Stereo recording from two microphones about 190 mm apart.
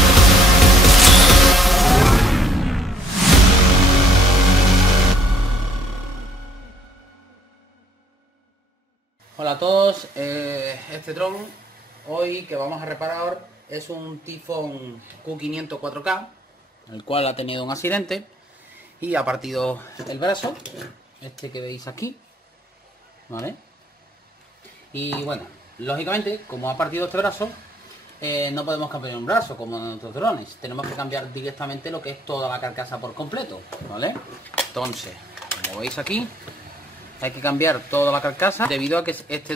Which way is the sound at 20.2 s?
25° left (ahead or behind).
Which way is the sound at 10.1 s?
15° right (ahead or behind).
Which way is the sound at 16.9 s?
30° left (ahead or behind).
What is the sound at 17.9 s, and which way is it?
Speech, centre (ahead or behind).